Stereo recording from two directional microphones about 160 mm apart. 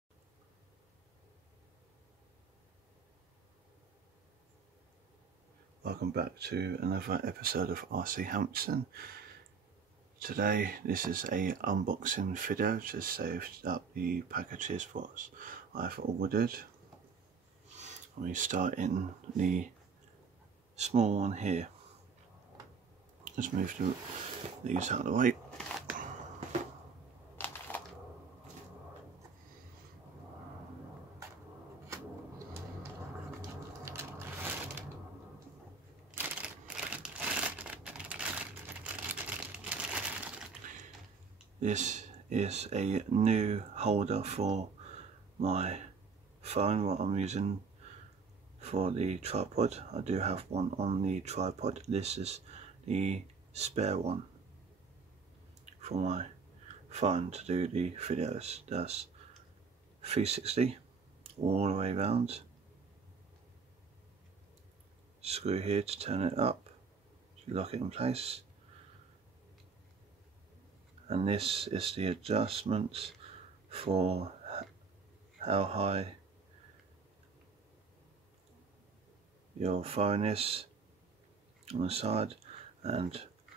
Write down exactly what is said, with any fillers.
Welcome back to another episode of R C Hampton. Today this is a unboxing video to saved up the packages what I've ordered. We start in the small one here. Let's move the, these out of the way. This is a new holder for my phone, what I'm using for the tripod. I do have one on the tripod. This is the spare one for my phone to do the videos. That's three sixty all the way around. Screw here to turn it up, to lock it in place. And this is the adjustment for how high your phone is on the side and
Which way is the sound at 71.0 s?
40° right (ahead or behind).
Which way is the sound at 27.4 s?
15° left (ahead or behind).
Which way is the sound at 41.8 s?
45° right (ahead or behind).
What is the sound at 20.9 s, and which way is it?
Speech, 45° right (ahead or behind).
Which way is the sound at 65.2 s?
40° right (ahead or behind).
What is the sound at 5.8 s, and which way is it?
Speech, 80° right.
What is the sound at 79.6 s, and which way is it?
Speech, 40° right (ahead or behind).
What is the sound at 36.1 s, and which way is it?
Typewriter, 10° right (ahead or behind).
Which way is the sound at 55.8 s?
45° right (ahead or behind).